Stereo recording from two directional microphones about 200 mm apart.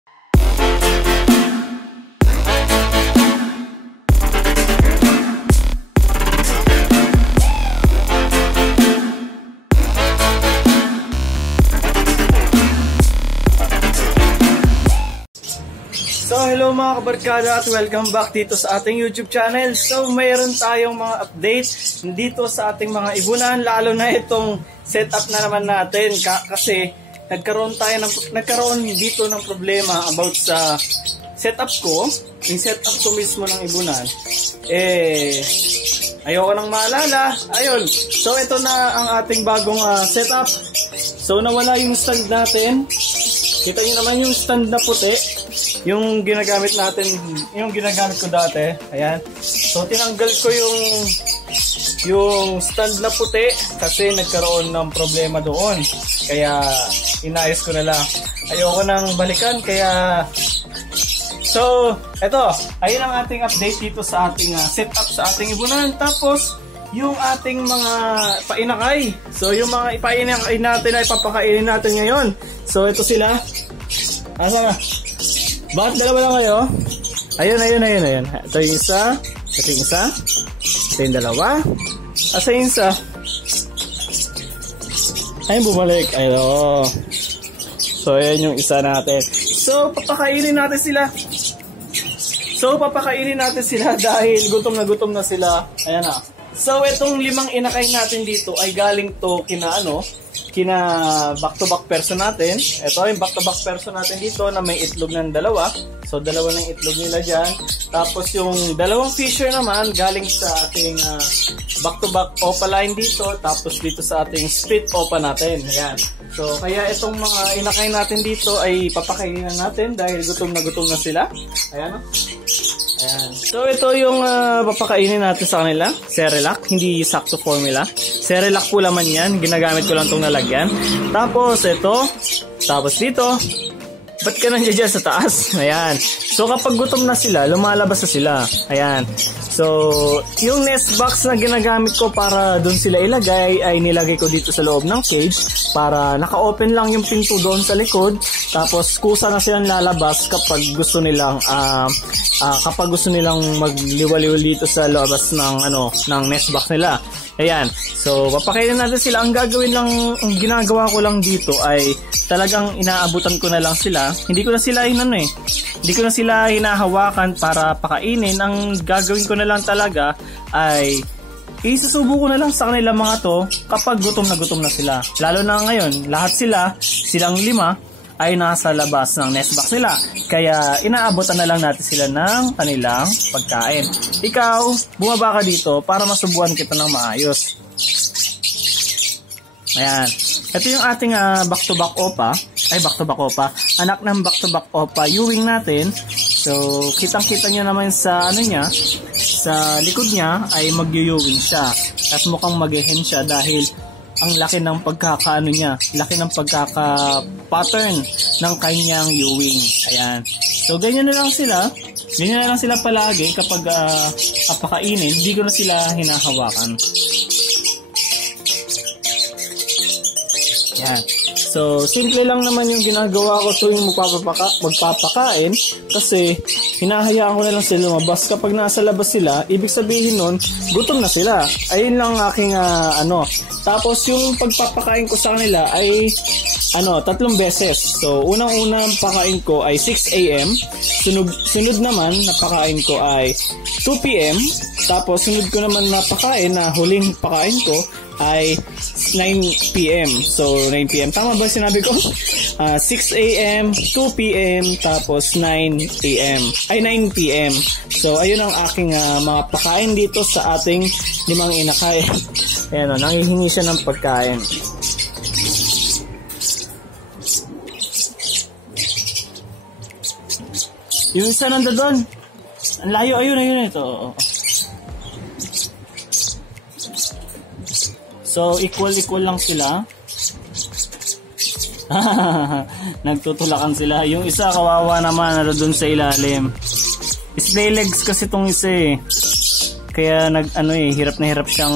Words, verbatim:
So hello mga kabarkada at welcome back dito sa ating YouTube channel. So mayroon tayong mga update dito sa ating mga ibunan, lalo na itong setup na naman natin kasi nagkaroon tayo ng, nagkaroon dito ng problema about sa setup ko. Yung setup ko mismo ng ibunan eh ayoko nang maalala. Ayun, so ito na ang ating bagong uh, setup. So nawala yung stand natin. Kita nyo naman yung stand na puti, yung ginagamit natin, yung ginagamit ko dati. Ayan. So tinanggal ko yung yung stand na puti kasi nagkaroon ng problema doon. Kaya inayos ko na lang. Ayoko nang balikan kaya so eto, ayun ang ating update dito sa ating uh, setup sa ating ibunan. Tapos yung ating mga painakay. So yung mga ipainakay natin ay papakainin natin ngayon. So ito sila. Asa na? Bakit dalawa lang kayo? Ayun, ayun, ayun, ayun. Ito yung isa. Ito yung isa. Ito yung dalawa. Asa yung isa? Ayun, bumalik. Ayun. So ayan yung isa natin. So papakainin natin sila. So papakainin natin sila dahil gutom na gutom na sila. Ayan na. So itong limang inakay natin dito ay galing to kina ano, kina back to back person natin. Ito yung back to back person natin dito na may itlog ng dalawa. So dalawa ng itlog nila dyan. Tapos yung dalawang fisher naman galing sa ating uh, back to back opa line dito. Tapos dito sa ating split opa natin. Ayan. So kaya itong mga inakay natin dito ay papakainin na natin dahil gutom na gutom na sila. Ayan o. Ayan. So ito yung uh, papakainin natin sa kanila, Cerelac, hindi sakto formula. Cerelac po laman yan, ginagamit ko lang itong nalagyan. Tapos ito, tapos dito, ba't ka nandiyan dyan sa taas? Ayan. So kapag gutom na sila, lumalabas na sila. Ayan. So yung nest box na ginagamit ko para doon sila ilagay ay nilagay ko dito sa loob ng cage para naka-open lang yung pinto doon sa likod. Tapos kusa na silang lalabas kapag gusto nilang uh, uh, kapag gusto nilang magliwaliw dito sa labas ng ano ng nest box nila. Ayan. So papakainin natin sila. Ang gagawin lang, ang ginagawa ko lang dito ay talagang inaabutan ko na lang sila. Hindi ko na sila inano eh. Hindi ko na sila hinahawakan para pakainin. Ang gagawin ko na lang talaga ay isusubo ko na lang sa kanila mga to kapag gutom na gutom na sila. Lalo na ngayon, lahat sila, silang lima ay nasa labas ng nest box nila. Kaya inaabotan na lang natin sila ng kanilang pagkain. Ikaw, bumaba ka dito para masubuhan kita ng maayos. Ayan. Ito yung ating uh, back-to-back opa. Ay, back-to-back opa. Anak ng back-to-back opa, Ewing natin. So, kitang-kita nyo naman sa ano niya, sa likod niya ay mag-Ewing siya. At mukhang mag-hen siya dahil ang laki ng pagkakaano niya, laki ng pagkaka-pattern ng kanyang Ewing. Ayan. So, ganyan na lang sila. Ganyan na lang sila palagi kapag uh, apakainin. Hindi ko na sila hinahawakan. Ayan. So, simple lang naman yung ginagawa ko tuwing magpapaka, magpapakain kasi hinahayaan ko na lang sila lumabas. Kapag nasa labas sila, ibig sabihin nun, gutom na sila. Ayun lang aking uh, ano. Tapos yung pagpapakain ko sa kanila ay ano, tatlong beses. So, unang-unang pakain ko ay six A M Sunod, sunod naman na pakain ko ay two P M Tapos sunod ko naman na pakain na huling pakain ko ay nine P M So, nine P M Tama ba sinabi ko? Uh, six A M, two P M tapos nine A M Ay, nine P M So, ayun ang aking uh, mga pakain dito sa ating limang inakay. Ayan o, nangihingi siya ng pagkain. Yung isa nanda doon. Ang layo, ayun, ayun, ito. So, equal-equal lang sila. Nagtutulakan sila. Yung isa, kawawa naman, ano doon sa ilalim. Display legs kasi itong isa eh. Kaya, nag, ano eh, hirap na hirap siyang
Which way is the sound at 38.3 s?
15° right (ahead or behind).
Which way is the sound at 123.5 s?
5° left (ahead or behind).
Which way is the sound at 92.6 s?
5° right (ahead or behind).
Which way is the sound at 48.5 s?
10° left (ahead or behind).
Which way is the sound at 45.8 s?
5° right (ahead or behind).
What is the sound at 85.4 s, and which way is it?
Speech, 30° right (ahead or behind).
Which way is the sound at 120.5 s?
5° left (ahead or behind).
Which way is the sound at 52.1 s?
Centre (ahead or behind).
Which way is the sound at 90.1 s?
10° right (ahead or behind).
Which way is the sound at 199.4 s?
15° left (ahead or behind).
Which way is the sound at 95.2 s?
15° right (ahead or behind).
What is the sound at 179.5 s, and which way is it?
Speech, 15° left (ahead or behind).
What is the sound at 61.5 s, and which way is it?
Speech, centre (ahead or behind).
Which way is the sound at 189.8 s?
15° left (ahead or behind).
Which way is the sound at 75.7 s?
35° right (ahead or behind).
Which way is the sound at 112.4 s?
Centre (ahead or behind).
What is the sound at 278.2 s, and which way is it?
Speech, 25° left (ahead or behind).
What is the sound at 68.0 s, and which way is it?
Speech, 5° right (ahead or behind).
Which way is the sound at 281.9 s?
25° left (ahead or behind).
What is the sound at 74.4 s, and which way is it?
Speech, 40° right (ahead or behind).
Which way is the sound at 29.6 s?
5° right (ahead or behind).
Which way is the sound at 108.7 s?
Centre (ahead or behind).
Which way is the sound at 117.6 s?
5° right (ahead or behind).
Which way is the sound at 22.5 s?
10° right (ahead or behind).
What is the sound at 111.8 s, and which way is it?
Speech, centre (ahead or behind).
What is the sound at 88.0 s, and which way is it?
Speech, 5° right (ahead or behind).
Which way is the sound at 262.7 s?
20° left (ahead or behind).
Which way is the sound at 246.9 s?
35° left (ahead or behind).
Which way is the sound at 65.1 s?
Centre (ahead or behind).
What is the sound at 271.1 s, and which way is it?
Speech, 15° left (ahead or behind).